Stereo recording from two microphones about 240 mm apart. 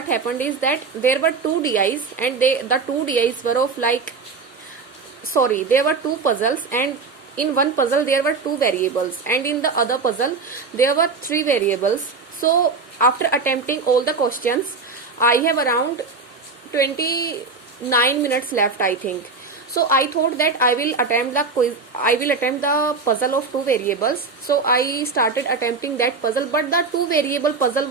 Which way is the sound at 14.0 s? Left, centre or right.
Left.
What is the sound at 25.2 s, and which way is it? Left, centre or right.
A woman's voice, centre.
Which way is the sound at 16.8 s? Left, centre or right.
Left.